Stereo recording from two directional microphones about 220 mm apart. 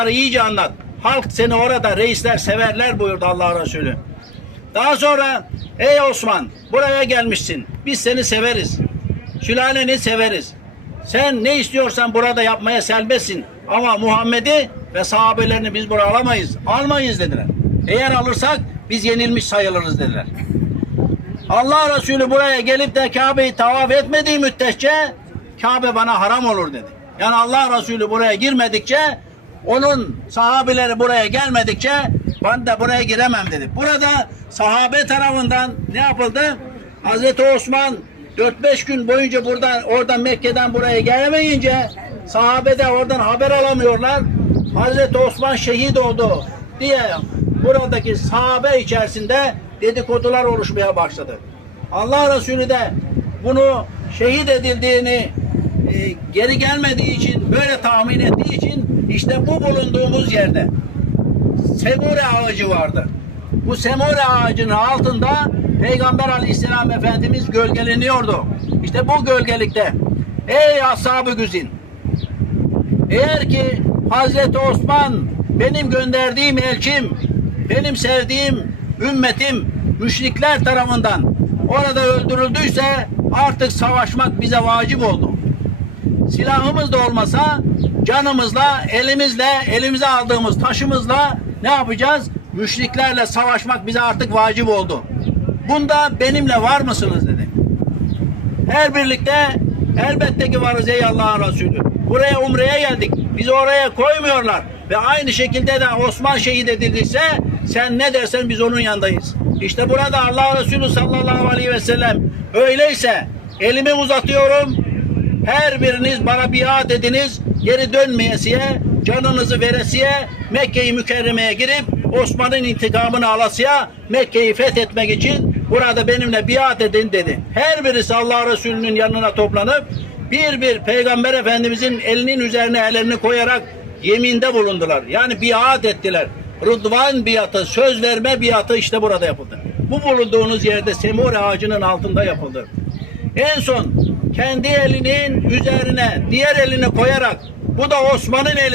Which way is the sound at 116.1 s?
35° left (ahead or behind).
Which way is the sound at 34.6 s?
35° right (ahead or behind).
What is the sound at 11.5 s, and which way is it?
A man's voice, 30° left (ahead or behind).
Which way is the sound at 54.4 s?
40° left (ahead or behind).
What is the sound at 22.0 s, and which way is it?
A man's voice, 30° left (ahead or behind).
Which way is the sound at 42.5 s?
40° right (ahead or behind).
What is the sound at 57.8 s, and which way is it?
Speech, 45° left (ahead or behind).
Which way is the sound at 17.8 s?
30° left (ahead or behind).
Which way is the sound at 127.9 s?
35° left (ahead or behind).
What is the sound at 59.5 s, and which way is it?
Speech, 30° left (ahead or behind).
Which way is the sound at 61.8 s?
45° left (ahead or behind).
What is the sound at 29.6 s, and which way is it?
A man's voice, 25° left (ahead or behind).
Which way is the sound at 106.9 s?
5° right (ahead or behind).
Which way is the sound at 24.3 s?
35° left (ahead or behind).